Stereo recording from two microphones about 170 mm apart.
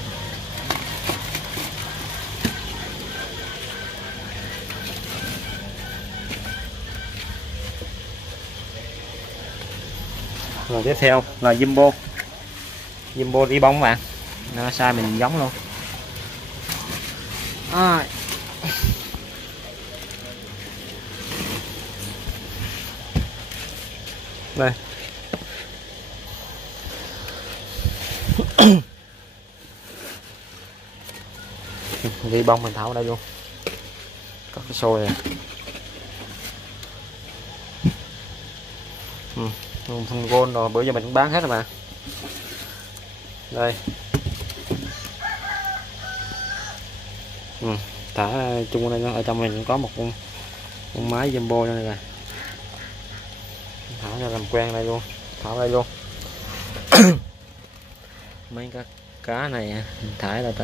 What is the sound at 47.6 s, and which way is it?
Speech, 5° right (ahead or behind).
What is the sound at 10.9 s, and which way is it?
Speech, 15° right (ahead or behind).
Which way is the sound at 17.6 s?
15° right (ahead or behind).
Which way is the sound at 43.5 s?
15° right (ahead or behind).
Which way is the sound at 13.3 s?
10° right (ahead or behind).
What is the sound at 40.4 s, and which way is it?
Speech, 20° right (ahead or behind).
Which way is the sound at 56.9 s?
15° right (ahead or behind).